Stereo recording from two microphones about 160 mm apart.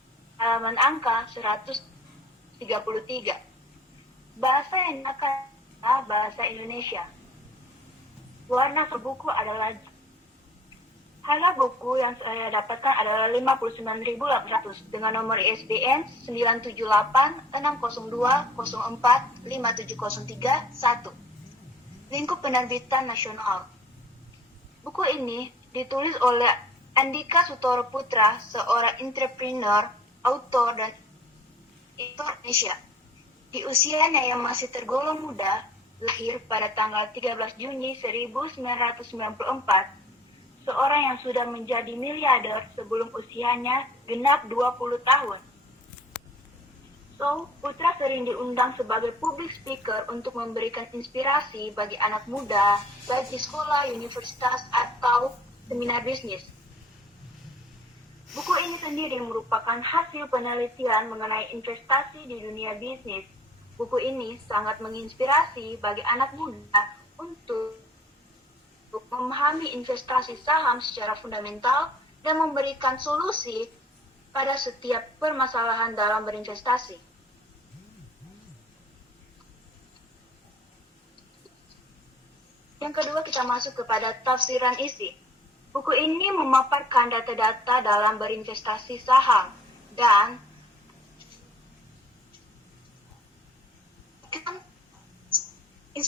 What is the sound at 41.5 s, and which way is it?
A woman's voice, 20° left (ahead or behind).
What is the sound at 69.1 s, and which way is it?
Speech, 25° right (ahead or behind).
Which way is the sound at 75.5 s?
25° right (ahead or behind).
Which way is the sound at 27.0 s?
20° left (ahead or behind).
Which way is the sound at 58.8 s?
25° right (ahead or behind).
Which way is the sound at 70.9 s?
25° right (ahead or behind).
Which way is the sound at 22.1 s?
25° right (ahead or behind).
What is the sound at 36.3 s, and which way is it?
Speech, 25° right (ahead or behind).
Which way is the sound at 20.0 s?
20° right (ahead or behind).